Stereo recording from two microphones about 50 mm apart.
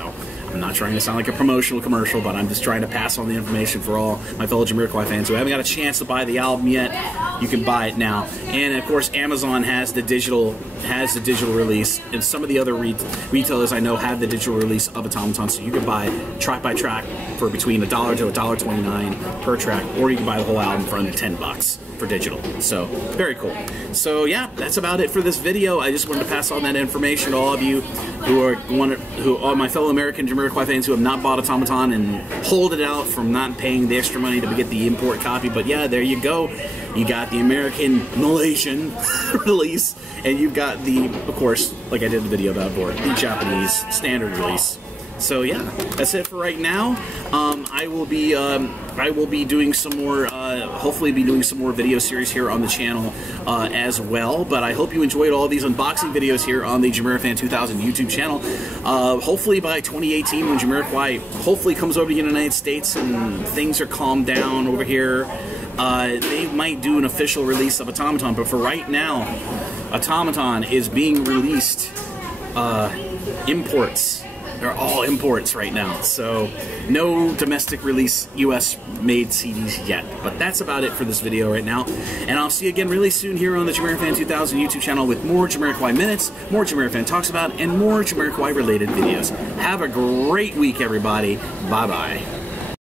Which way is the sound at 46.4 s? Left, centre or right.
Centre.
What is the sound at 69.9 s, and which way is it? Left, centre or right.
Speech, centre.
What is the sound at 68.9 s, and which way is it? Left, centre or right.
Speech, centre.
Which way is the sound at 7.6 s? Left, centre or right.
Centre.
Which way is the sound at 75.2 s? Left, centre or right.
Centre.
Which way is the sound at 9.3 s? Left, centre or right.
Centre.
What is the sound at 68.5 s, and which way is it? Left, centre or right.
Speech, centre.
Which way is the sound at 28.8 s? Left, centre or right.
Centre.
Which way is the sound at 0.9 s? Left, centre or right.
Centre.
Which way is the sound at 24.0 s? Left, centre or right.
Centre.